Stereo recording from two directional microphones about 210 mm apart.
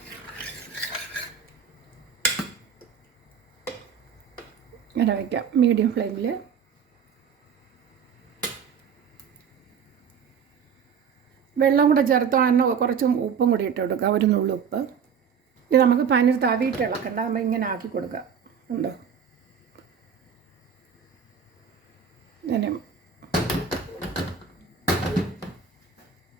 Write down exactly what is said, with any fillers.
ഇങ്ങനെ വയ്ക്കാം മീഡിയം ഫ്ലെയിമിൽ. വെള്ളം കൂടെ ചേർത്ത് അതിന് കുറച്ചും ഉപ്പും കൂടി ഇട്ട് കൊടുക്കാം, ഒരു നുള്ളു ഉപ്പ്. ഇത് നമുക്ക് പനീർ തവിയിട്ട് ഇളക്കണ്ട, നമ്മൾ ഇങ്ങനെ ആക്കി കൊടുക്കാം. ഉണ്ടോ ഇങ്ങനെ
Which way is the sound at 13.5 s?
55° right (ahead or behind).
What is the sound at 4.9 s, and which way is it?
A woman's voice, 55° right (ahead or behind).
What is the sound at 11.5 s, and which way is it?
Speech, 45° right (ahead or behind).